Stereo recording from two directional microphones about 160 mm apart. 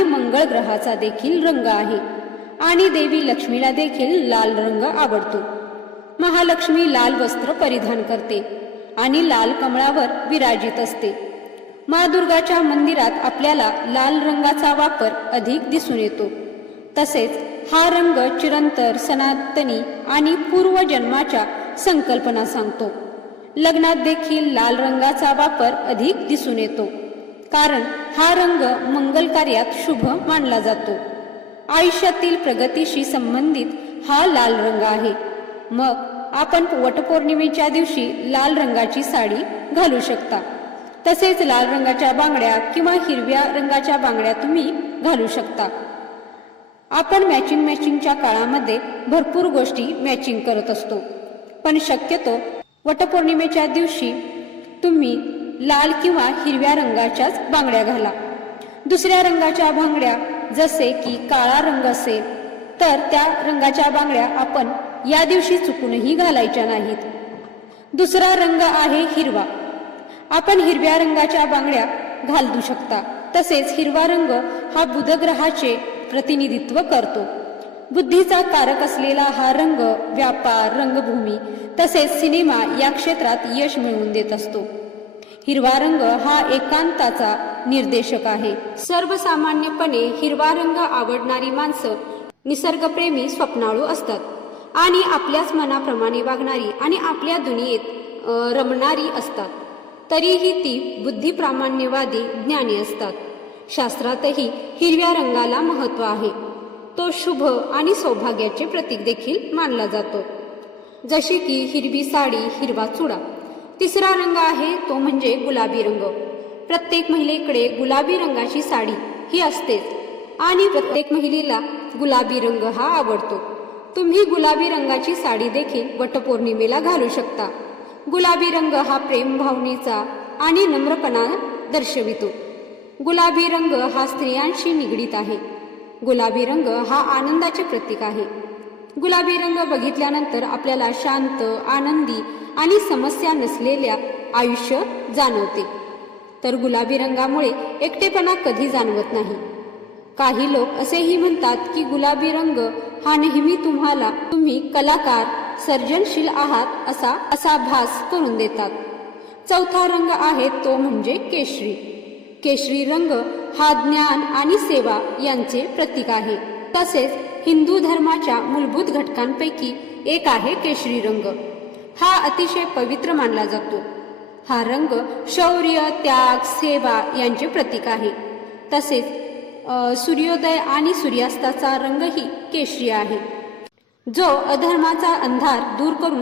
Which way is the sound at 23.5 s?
40° left (ahead or behind).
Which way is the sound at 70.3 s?
40° left (ahead or behind).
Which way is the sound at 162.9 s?
30° left (ahead or behind).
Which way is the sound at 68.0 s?
35° left (ahead or behind).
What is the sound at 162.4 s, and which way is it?
A woman's voice, 30° left (ahead or behind).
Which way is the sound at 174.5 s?
30° left (ahead or behind).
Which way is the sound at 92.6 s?
20° left (ahead or behind).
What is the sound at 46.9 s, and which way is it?
A woman's voice, 40° left (ahead or behind).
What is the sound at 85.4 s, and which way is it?
A woman's voice, 40° left (ahead or behind).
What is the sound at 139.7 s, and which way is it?
A woman's voice, 25° left (ahead or behind).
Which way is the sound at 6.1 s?
35° left (ahead or behind).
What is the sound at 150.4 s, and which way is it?
A woman's voice, 30° left (ahead or behind).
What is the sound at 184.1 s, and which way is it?
A woman's voice, 30° left (ahead or behind).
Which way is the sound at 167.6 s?
30° left (ahead or behind).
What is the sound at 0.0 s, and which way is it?
A woman's voice, 35° left (ahead or behind).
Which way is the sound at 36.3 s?
40° left (ahead or behind).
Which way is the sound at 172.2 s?
30° left (ahead or behind).